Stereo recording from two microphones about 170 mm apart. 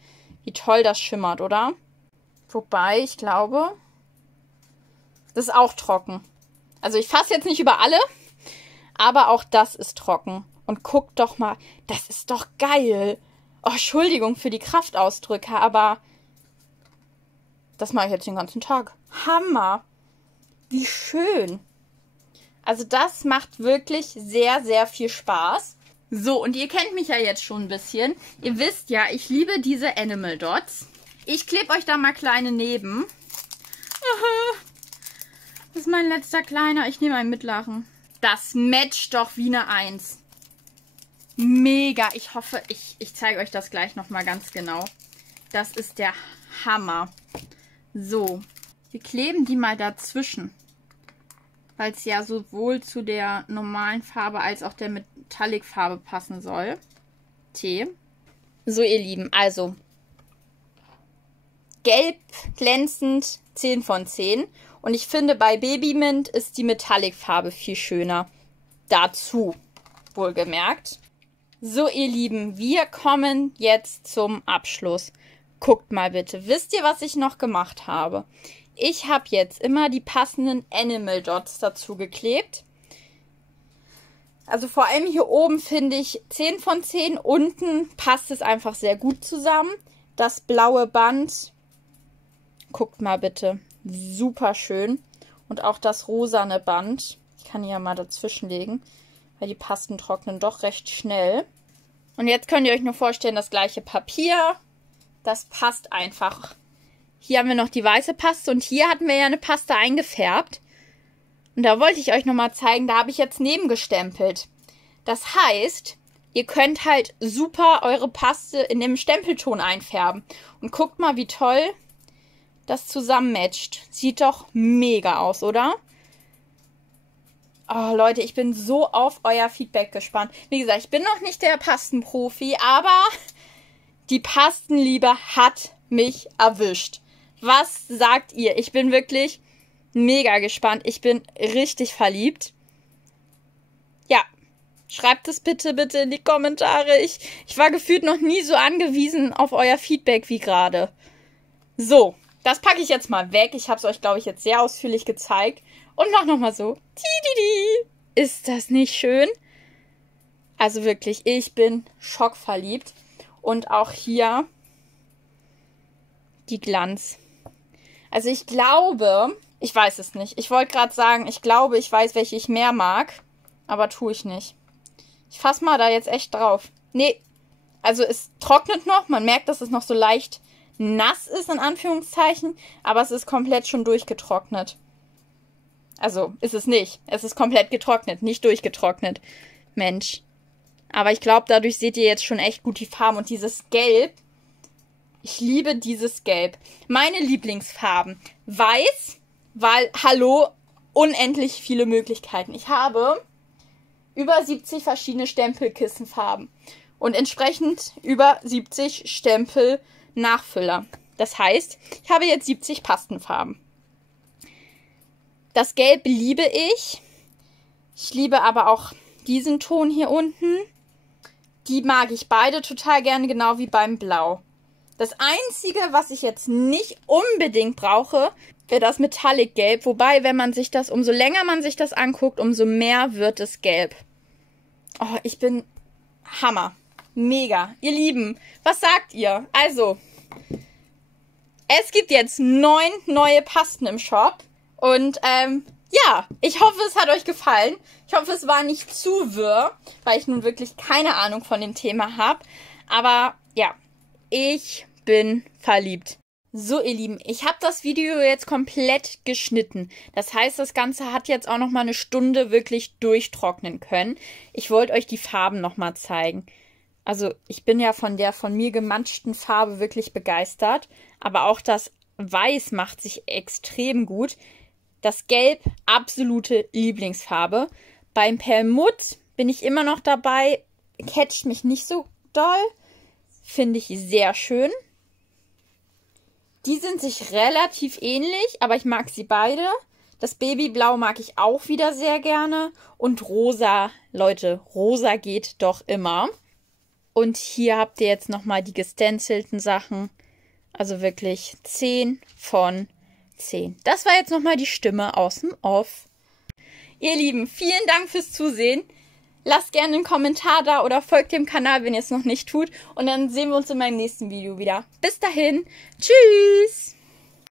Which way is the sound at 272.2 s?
5° left (ahead or behind).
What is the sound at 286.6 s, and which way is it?
Speech, 15° left (ahead or behind).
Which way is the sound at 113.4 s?
5° right (ahead or behind).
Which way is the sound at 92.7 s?
5° right (ahead or behind).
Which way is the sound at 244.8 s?
Centre (ahead or behind).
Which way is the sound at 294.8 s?
5° left (ahead or behind).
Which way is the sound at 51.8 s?
10° right (ahead or behind).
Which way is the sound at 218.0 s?
5° right (ahead or behind).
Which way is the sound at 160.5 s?
Centre (ahead or behind).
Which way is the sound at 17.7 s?
Centre (ahead or behind).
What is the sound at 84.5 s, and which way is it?
A woman's voice, 10° right (ahead or behind).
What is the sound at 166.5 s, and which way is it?
A woman's voice, centre (ahead or behind).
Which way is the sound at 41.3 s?
5° left (ahead or behind).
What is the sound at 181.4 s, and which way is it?
A woman's voice, 15° right (ahead or behind).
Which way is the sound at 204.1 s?
20° left (ahead or behind).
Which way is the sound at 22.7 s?
Centre (ahead or behind).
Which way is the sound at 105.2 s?
15° right (ahead or behind).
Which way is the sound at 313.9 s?
15° right (ahead or behind).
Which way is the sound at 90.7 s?
15° right (ahead or behind).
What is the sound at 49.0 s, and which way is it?
Speech, 10° right (ahead or behind).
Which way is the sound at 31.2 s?
10° left (ahead or behind).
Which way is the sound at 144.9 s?
Centre (ahead or behind).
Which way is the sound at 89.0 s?
25° right (ahead or behind).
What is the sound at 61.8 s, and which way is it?
A woman's voice, 10° left (ahead or behind).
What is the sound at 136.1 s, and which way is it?
A woman's voice, 5° right (ahead or behind).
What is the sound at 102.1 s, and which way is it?
A woman's voice, 5° right (ahead or behind).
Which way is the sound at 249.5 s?
30° right (ahead or behind).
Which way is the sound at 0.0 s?
5° right (ahead or behind).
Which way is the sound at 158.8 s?
Centre (ahead or behind).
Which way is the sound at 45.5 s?
15° left (ahead or behind).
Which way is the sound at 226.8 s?
15° right (ahead or behind).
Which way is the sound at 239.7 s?
15° left (ahead or behind).